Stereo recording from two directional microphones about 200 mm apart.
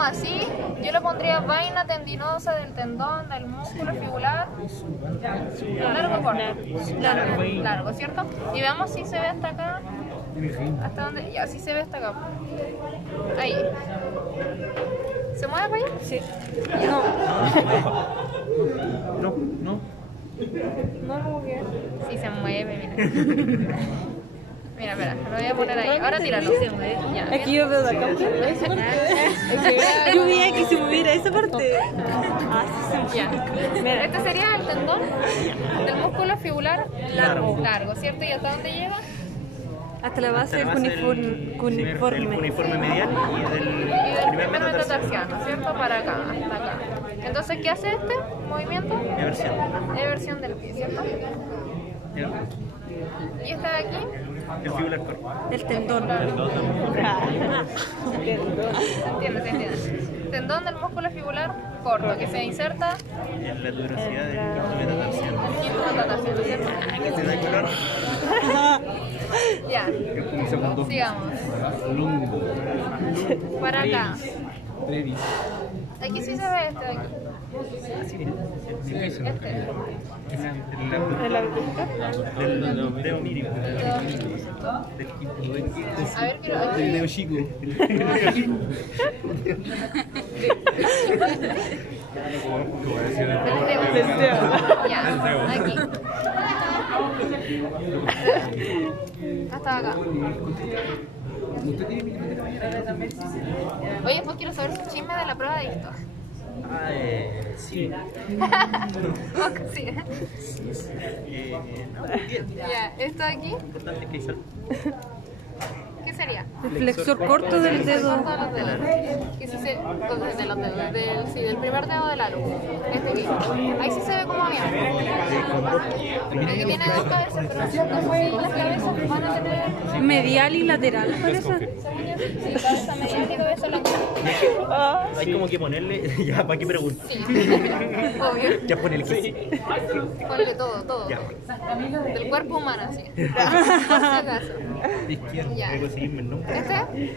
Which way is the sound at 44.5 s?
10° left (ahead or behind).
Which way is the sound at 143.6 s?
45° right (ahead or behind).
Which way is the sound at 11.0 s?
15° left (ahead or behind).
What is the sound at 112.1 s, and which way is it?
A woman's voice, 10° left (ahead or behind).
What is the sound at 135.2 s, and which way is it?
Speech, 50° left (ahead or behind).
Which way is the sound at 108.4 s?
5° left (ahead or behind).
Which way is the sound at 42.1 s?
55° left (ahead or behind).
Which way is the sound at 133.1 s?
30° left (ahead or behind).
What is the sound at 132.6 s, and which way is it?
Speech, centre (ahead or behind).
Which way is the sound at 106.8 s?
55° left (ahead or behind).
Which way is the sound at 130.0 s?
50° right (ahead or behind).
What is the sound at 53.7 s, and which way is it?
A woman's voice, 10° left (ahead or behind).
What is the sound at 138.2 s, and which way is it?
Speech, 10° left (ahead or behind).